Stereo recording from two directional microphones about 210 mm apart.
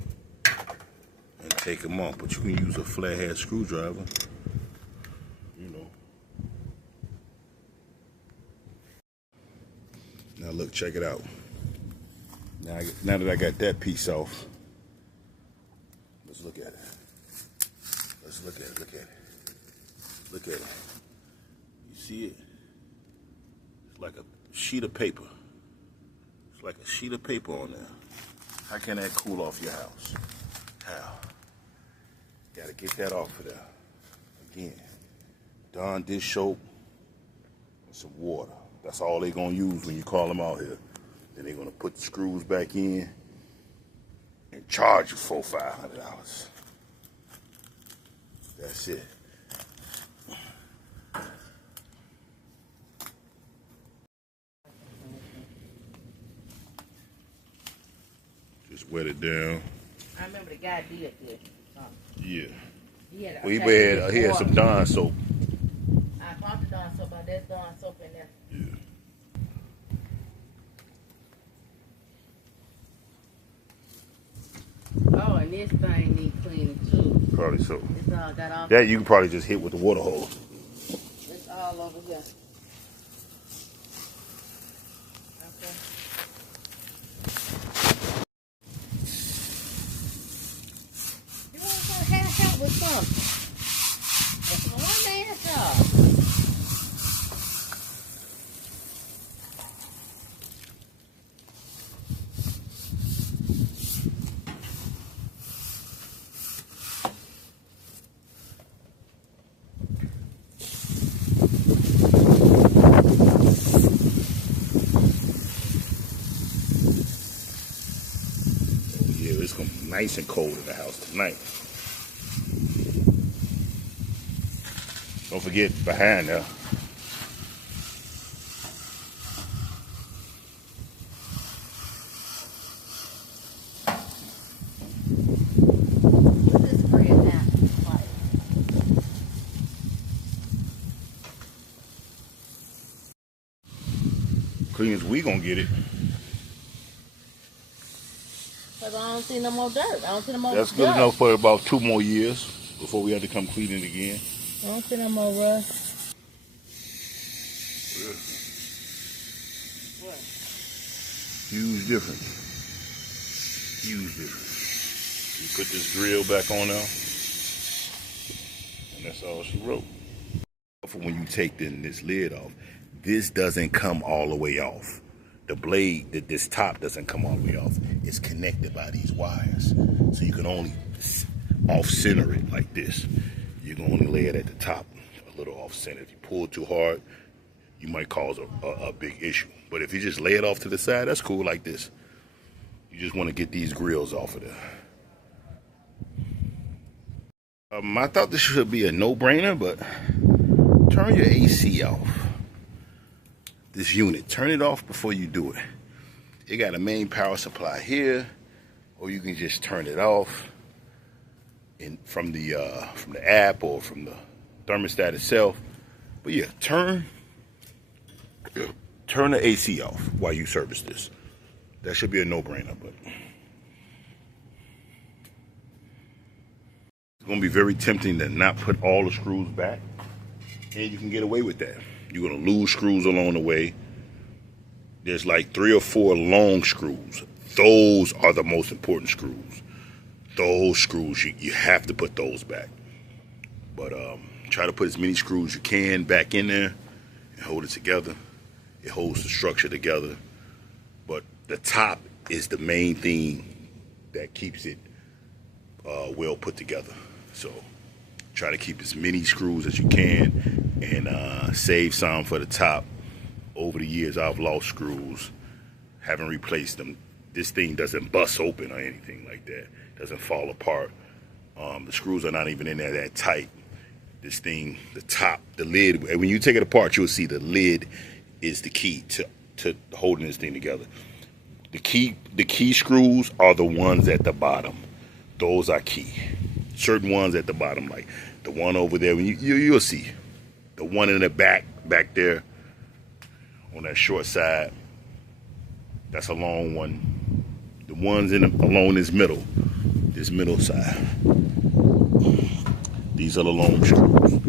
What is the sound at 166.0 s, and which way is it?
Speech, centre (ahead or behind).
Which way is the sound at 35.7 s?
Centre (ahead or behind).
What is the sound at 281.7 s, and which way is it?
Speech, 5° left (ahead or behind).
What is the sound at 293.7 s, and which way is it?
Speech, centre (ahead or behind).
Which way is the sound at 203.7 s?
15° left (ahead or behind).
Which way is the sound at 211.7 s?
Centre (ahead or behind).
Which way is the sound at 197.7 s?
Centre (ahead or behind).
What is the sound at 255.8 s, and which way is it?
Speech, centre (ahead or behind).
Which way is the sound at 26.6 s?
10° left (ahead or behind).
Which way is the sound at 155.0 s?
45° right (ahead or behind).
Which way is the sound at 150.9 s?
5° left (ahead or behind).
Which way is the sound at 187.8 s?
Centre (ahead or behind).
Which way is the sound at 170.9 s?
Centre (ahead or behind).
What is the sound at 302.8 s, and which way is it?
Speech, 5° right (ahead or behind).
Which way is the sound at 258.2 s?
Centre (ahead or behind).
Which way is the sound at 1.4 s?
Centre (ahead or behind).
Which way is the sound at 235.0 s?
Centre (ahead or behind).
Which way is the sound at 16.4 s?
15° left (ahead or behind).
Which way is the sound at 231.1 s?
15° left (ahead or behind).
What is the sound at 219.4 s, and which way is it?
Speech, 10° left (ahead or behind).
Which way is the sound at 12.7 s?
10° left (ahead or behind).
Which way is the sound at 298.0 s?
Centre (ahead or behind).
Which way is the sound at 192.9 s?
Centre (ahead or behind).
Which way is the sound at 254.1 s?
15° right (ahead or behind).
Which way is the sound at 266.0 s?
Centre (ahead or behind).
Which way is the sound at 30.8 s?
5° left (ahead or behind).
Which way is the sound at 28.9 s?
10° left (ahead or behind).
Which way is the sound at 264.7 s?
10° right (ahead or behind).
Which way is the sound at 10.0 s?
Centre (ahead or behind).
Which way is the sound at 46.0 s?
20° left (ahead or behind).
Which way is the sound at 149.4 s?
30° right (ahead or behind).